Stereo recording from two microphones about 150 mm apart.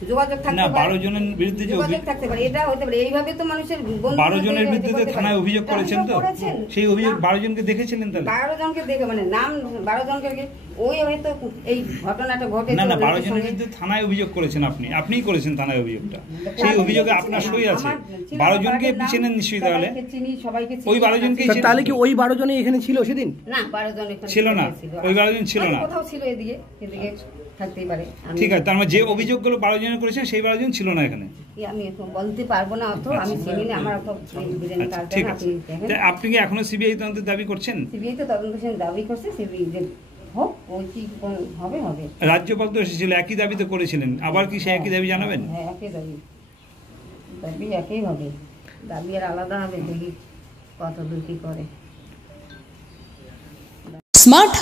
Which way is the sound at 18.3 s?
90° right.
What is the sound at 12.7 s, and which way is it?
A man's voice, 90° right.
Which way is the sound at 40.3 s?
10° right (ahead or behind).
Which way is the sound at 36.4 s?
90° right.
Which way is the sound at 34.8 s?
90° right.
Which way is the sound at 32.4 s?
20° right (ahead or behind).